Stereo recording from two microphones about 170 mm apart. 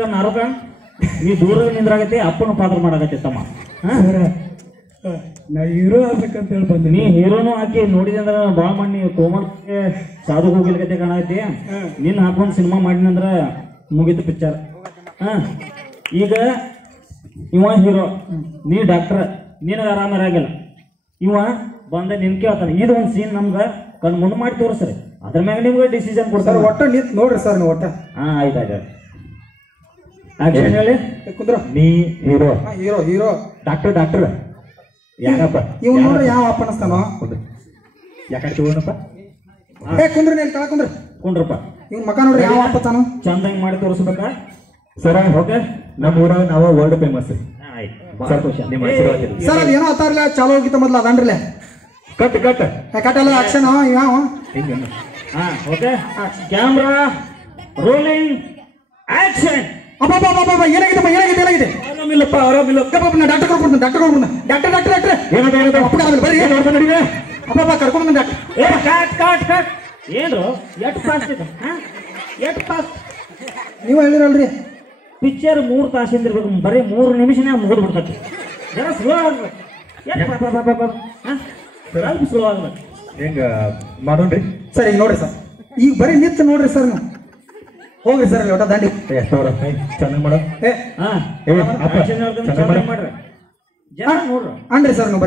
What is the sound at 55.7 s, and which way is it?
Speech, 60° left (ahead or behind).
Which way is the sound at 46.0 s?
20° left (ahead or behind).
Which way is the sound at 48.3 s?
15° left (ahead or behind).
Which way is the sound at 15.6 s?
60° left (ahead or behind).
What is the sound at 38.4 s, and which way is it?
Speech, 60° left (ahead or behind).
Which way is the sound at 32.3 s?
Centre (ahead or behind).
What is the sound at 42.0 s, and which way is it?
A man's voice, 10° left (ahead or behind).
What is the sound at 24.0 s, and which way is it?
A man's voice, centre (ahead or behind).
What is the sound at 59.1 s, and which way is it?
A man's voice, 20° left (ahead or behind).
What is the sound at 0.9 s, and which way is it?
A man's voice, centre (ahead or behind).